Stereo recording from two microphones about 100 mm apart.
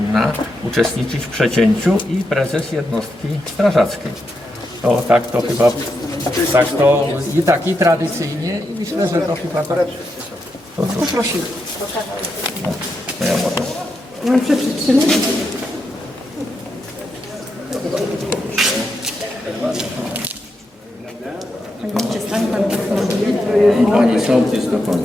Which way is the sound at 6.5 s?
20° right (ahead or behind).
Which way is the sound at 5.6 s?
30° right (ahead or behind).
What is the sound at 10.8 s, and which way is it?
Speech, 30° right (ahead or behind).